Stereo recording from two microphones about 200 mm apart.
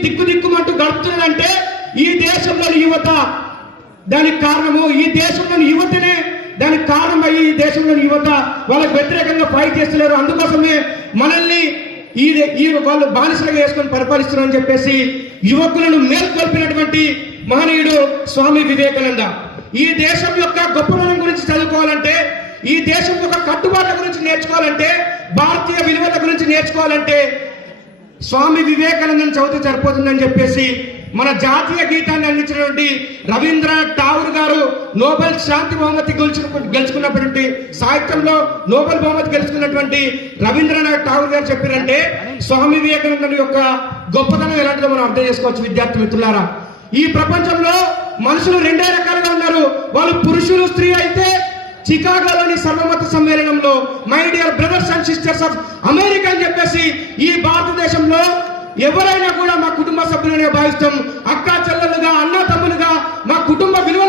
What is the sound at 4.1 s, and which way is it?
A man's voice, 45° right (ahead or behind).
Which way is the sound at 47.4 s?
50° right (ahead or behind).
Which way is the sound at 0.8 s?
45° right (ahead or behind).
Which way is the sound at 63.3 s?
50° right (ahead or behind).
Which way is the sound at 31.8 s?
50° right (ahead or behind).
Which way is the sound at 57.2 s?
50° right (ahead or behind).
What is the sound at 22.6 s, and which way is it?
A man's voice, 50° right (ahead or behind).